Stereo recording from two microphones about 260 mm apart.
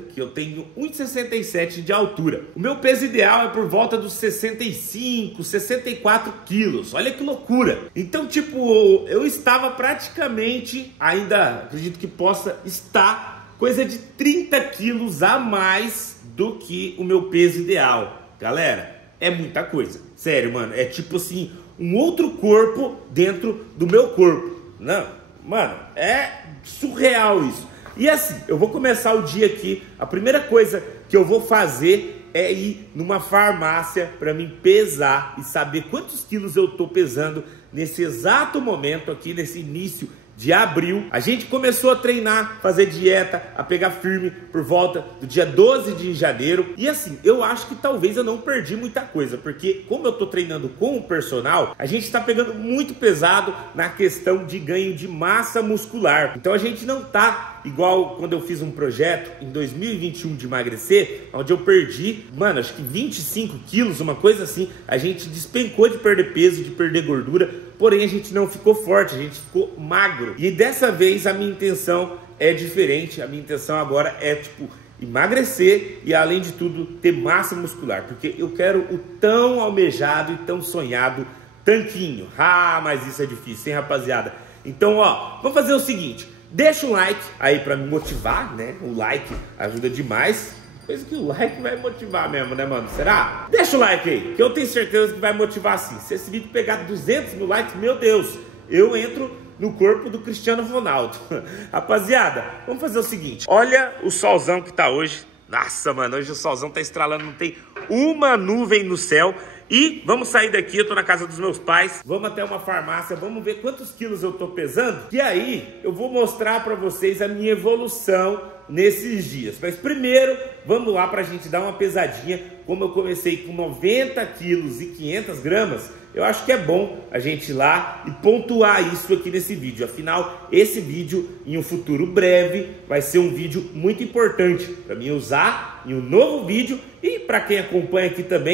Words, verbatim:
que eu tenho um metro e sessenta e sete de altura. O meu peso ideal é por volta dos sessenta e cinco, sessenta e quatro quilos. Olha que loucura. Então, tipo, eu estava praticamente, ainda acredito que possa estar, coisa de trinta quilos a mais do que o meu peso ideal. Galera, é muita coisa. Sério, mano, é tipo assim, um outro corpo dentro do meu corpo. Não, mano, é surreal isso. E assim, eu vou começar o dia aqui, a primeira coisa que eu vou fazer é ir numa farmácia para mim pesar e saber quantos quilos eu tô pesando nesse exato momento aqui, nesse início de abril. A gente começou a treinar, fazer dieta, a pegar firme por volta do dia doze de janeiro. E assim, eu acho que talvez eu não perdi muita coisa, porque como eu tô treinando com o personal, a gente tá pegando muito pesado na questão de ganho de massa muscular. Então a gente não tá igual quando eu fiz um projeto em dois mil e vinte e um de emagrecer, onde eu perdi, mano, acho que vinte e cinco quilos, uma coisa assim. A gente despencou de perder peso, de perder gordura, porém a gente não ficou forte, a gente ficou magro. E dessa vez a minha intenção é diferente, a minha intenção agora é tipo emagrecer e além de tudo ter massa muscular, porque eu quero o tão almejado e tão sonhado tanquinho. Ah, mas isso é difícil, hein, rapaziada? Então, ó, vamos fazer o seguinte, deixa um like aí pra me motivar, né? O like ajuda demais. Coisa que o like vai motivar mesmo, né, mano? Será? Deixa o like aí, que eu tenho certeza que vai motivar sim. Se esse vídeo pegar duzentos mil likes, meu Deus, eu entro no corpo do Cristiano Ronaldo. Rapaziada, vamos fazer o seguinte. Olha o solzão que tá hoje. Nossa, mano, hoje o solzão tá estralando, não tem uma nuvem no céu. E vamos sair daqui, eu tô na casa dos meus pais, vamos até uma farmácia, vamos ver quantos quilos eu tô pesando. E aí eu vou mostrar pra vocês a minha evolução nesses dias. Mas primeiro, vamos lá pra gente dar uma pesadinha. Como eu comecei com noventa quilos e quinhentas gramas, eu acho que é bom a gente ir lá e pontuar isso aqui nesse vídeo. Afinal, esse vídeo em um futuro breve vai ser um vídeo muito importante para mim usar em um novo vídeo. E para quem acompanha aqui também,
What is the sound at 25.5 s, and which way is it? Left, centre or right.
Speech, centre.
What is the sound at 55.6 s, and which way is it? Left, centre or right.
A man's voice, centre.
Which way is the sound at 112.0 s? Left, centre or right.
Right.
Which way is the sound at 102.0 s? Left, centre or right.
Centre.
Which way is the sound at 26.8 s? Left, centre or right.
Right.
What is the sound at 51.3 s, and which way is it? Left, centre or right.
A man's voice, centre.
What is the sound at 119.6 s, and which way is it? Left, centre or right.
A man's voice, right.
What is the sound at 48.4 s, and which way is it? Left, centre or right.
A man's voice, centre.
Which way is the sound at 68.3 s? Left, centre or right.
Right.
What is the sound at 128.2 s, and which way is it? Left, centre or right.
A man's voice, centre.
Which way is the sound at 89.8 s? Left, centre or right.
Centre.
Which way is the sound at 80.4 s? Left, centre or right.
Right.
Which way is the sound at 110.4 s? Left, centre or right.
Centre.